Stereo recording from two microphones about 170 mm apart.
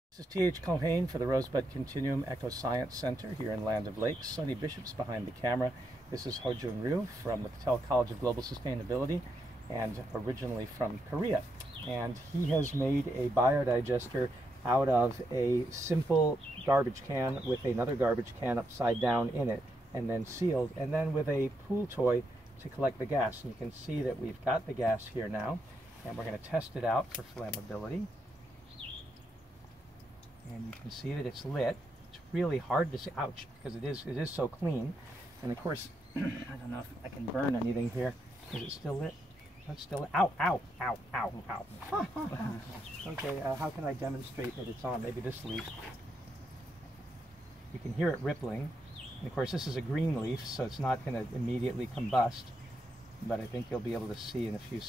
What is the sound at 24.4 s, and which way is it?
Speech, 5° right (ahead or behind).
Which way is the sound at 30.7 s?
Centre (ahead or behind).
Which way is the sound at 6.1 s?
20° right (ahead or behind).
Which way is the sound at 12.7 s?
15° left (ahead or behind).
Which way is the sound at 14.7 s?
15° right (ahead or behind).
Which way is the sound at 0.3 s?
20° right (ahead or behind).